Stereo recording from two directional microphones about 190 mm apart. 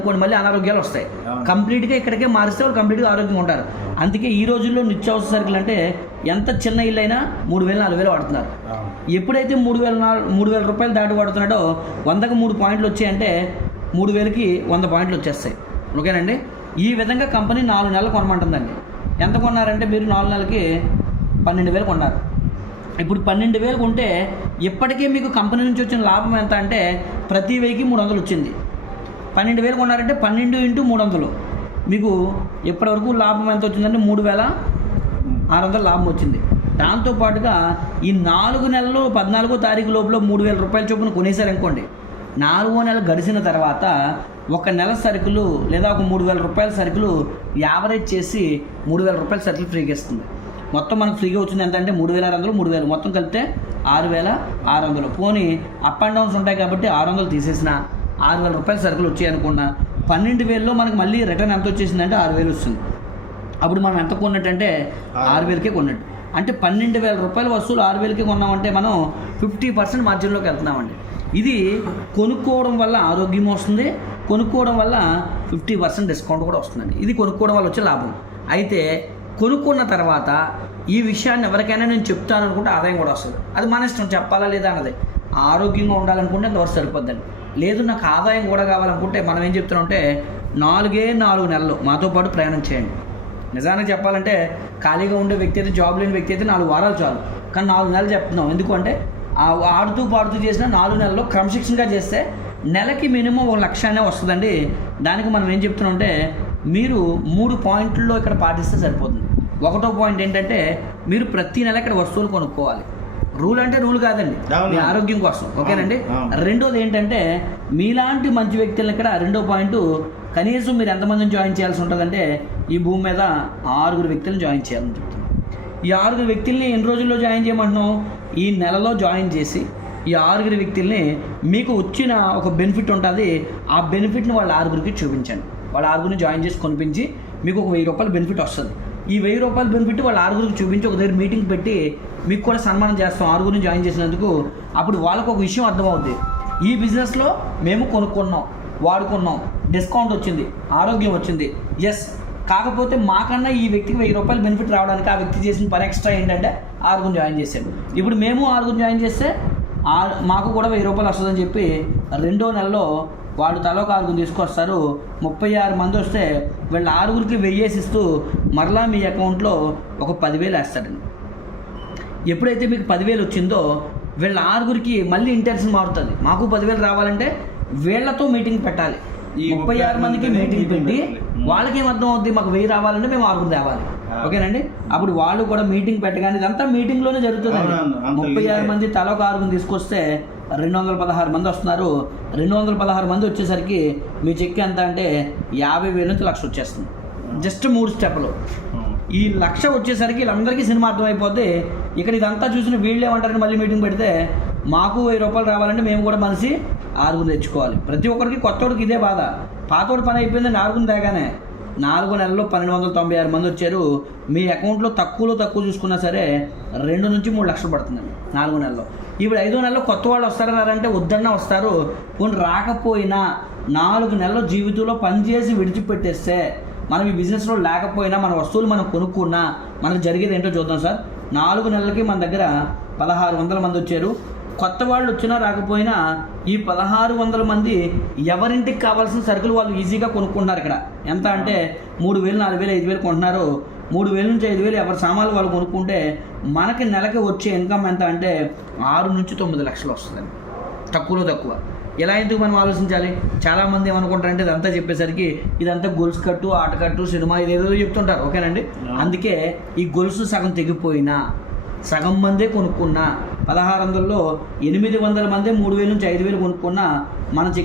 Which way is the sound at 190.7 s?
30° left (ahead or behind).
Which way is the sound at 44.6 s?
40° left (ahead or behind).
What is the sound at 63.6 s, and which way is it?
A man's voice, 45° left (ahead or behind).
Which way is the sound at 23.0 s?
40° left (ahead or behind).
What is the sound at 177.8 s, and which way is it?
A man's voice, 35° left (ahead or behind).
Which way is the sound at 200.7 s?
40° left (ahead or behind).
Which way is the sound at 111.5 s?
45° left (ahead or behind).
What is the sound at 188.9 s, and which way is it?
A man's voice, 30° left (ahead or behind).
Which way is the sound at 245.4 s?
40° left (ahead or behind).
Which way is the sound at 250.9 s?
55° left (ahead or behind).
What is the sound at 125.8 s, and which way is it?
A man's voice, 45° left (ahead or behind).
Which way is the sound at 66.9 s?
35° left (ahead or behind).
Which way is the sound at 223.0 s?
35° left (ahead or behind).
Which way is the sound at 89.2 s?
55° left (ahead or behind).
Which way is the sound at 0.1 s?
50° left (ahead or behind).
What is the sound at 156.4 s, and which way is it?
A man's voice, 40° left (ahead or behind).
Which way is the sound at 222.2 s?
40° left (ahead or behind).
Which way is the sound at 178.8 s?
40° left (ahead or behind).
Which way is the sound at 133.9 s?
40° left (ahead or behind).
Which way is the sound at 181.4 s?
35° left (ahead or behind).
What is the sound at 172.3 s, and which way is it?
Speech, 45° left (ahead or behind).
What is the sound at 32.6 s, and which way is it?
A man's voice, 40° left (ahead or behind).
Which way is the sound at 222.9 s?
25° left (ahead or behind).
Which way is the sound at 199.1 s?
40° left (ahead or behind).